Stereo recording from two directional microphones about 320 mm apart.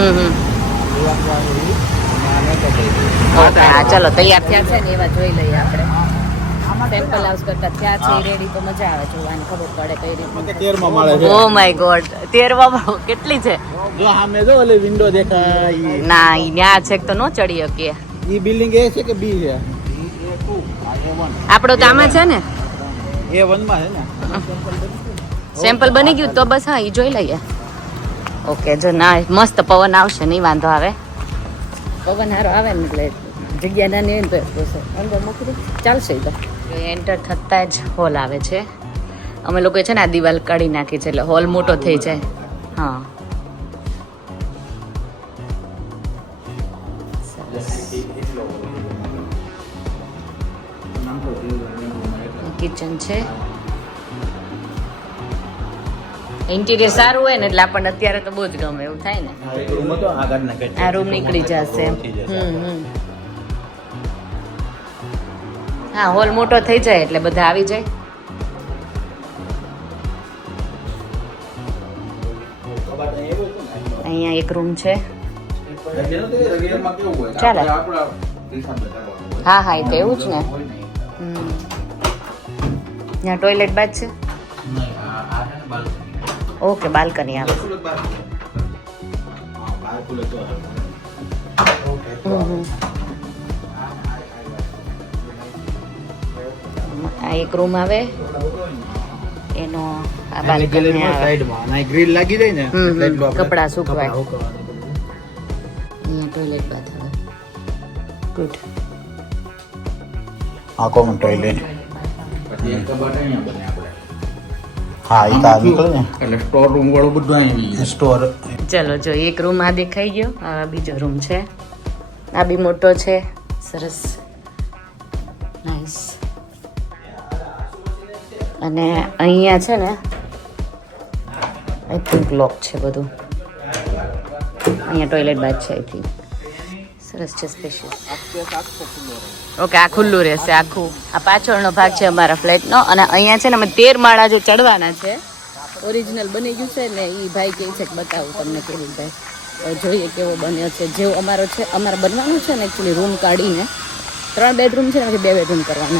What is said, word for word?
હા ચલો તૈયાર થયા છે ને એવા જોઈ લઈએ આપણે. ટેમ્પલ હાઉસ કરતા થયા છે રેડી તો મજા આવે જોવાની, ખબર પડે કઈ રીતે. તેરમા માળે છે. ઓ માય ગોડ, તેરમા માળો કેટલી છે? જો સામે જો ઓલી વિન્ડો દેખાય. ના ઈ ન્યા છે તો નો ચડી શકીએ. ઈ બિલ્ડિંગ એ છે કે બી છે? આપણો તો આમાં છે ને, એ વન માં છે ને. સેમ્પલ બની ગયું તો બસ. હા ઈ જોઈ લઈએ. ઓકે જો ના મસ્ત પવન આવશે, નહીં વાંધો આવે. પવન હારો આવે ને એટલે જગ્યા નાની હોય ને તો અંદર મૂકી ચાલશે. તો એન્ટર થતાં જ હોલ આવે છે. અમે લોકોએ છે ને આ દિવાલ કાઢી નાખી છે એટલે હોલ મોટો થઈ જાય. હા કિચન છે. ઇન્ટિરિયર સારું હોય ને એટલે આપણને અત્યારે તો બહુ જ ગમે એવું થાય ને. આ રૂમ નીકળી જશે. હમ હમ હા હોલ મોટો થઈ જાય એટલે બધા આવી જાય. અહીંયા એક રૂમ છે. ચાલે. હા હા એ તો એવું જ ને. હમ ત્યાં ટોયલેટ બાદ છે. ઓકે બાલ્કની આવે. આ એક રૂમ આવે એનો આ બાલ્કની આવે. ગ્રીલ લાગી જાય ને એટલે કપડા સુકવાય. અહીંયા ટોયલેટ બાથ આવે. ગુડ. આ કોમન ટોયલેટ. પછી એક કબાટ અહીંયા બને આપણે. હા એ તો નીકળે ને એટલે સ્ટોર રૂમ વાળું બધું અહીં સ્ટોર. ચલો જો એક રૂમ આ દેખાઈ ગયો. આ બીજો રૂમ છે. આ બી મોટો છે. સરસ નાઈસ. અને અહીંયા છે ને આઈ થિંક લોક છે બધું. અહીંયા ટોયલેટ બાથ છે આઈ થિંક. સરસ છે સ્પેશિયસ. ઓકે આ ખુલ્લું રહેશે આખું. આ પાછળનો ભાગ છે અમારા ફ્લેટનો. અને અહીંયા છે ને અમે તેર માળા જે ચડવાના છે ઓરિજિનલ બની ગયું છે ને એ ભાઈ કહે છે કે બતાવું તમને કેવું ભાઈ જોઈએ કેવો બન્યો છે. જેવો અમારો છે અમારે બનવાનું છે ને એકચ્યુઅલી રૂમ કાઢીને ત્રણ બેડરૂમ છે ને બે બેડરૂમ કરવાના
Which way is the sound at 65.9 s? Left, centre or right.
Centre.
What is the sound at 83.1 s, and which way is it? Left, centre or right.
Speech, centre.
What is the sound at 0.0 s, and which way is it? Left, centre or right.
Vehicle, centre.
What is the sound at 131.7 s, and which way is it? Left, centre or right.
Speech, centre.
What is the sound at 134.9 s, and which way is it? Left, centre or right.
Speech, centre.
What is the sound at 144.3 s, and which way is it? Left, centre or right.
Speech, left.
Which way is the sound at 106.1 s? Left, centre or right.
Centre.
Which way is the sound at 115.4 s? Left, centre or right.
Centre.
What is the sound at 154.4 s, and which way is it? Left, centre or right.
Speech, centre.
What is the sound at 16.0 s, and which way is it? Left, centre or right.
Speech, centre.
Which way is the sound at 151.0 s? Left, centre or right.
Left.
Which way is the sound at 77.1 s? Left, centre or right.
Centre.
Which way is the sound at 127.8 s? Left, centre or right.
Centre.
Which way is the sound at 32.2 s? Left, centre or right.
Centre.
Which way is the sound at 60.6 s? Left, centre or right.
Centre.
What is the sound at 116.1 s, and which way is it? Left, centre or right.
A man's voice, left.